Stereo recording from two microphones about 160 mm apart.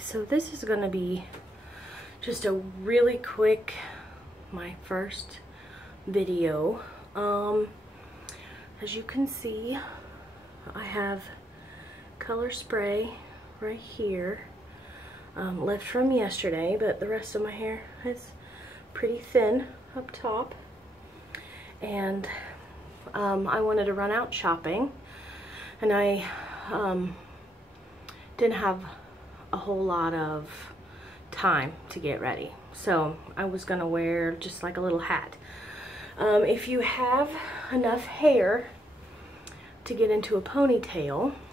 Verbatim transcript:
So this is gonna be just a really quick, my first video. Um, as you can see, I have color spray right here, um, left from yesterday, but the rest of my hair is pretty thin up top. And um, I wanted to run out shopping, and I um, didn't have a whole lot of time to get ready, so I was gonna wear just like a little hat. Um, if you have enough hair to get into a ponytail,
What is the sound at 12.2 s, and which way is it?
Speech, 15° right (ahead or behind).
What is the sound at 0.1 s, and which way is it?
Speech, 5° right (ahead or behind).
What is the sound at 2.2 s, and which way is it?
Speech, centre (ahead or behind).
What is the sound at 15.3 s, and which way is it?
Speech, 15° right (ahead or behind).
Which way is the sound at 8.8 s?
15° right (ahead or behind).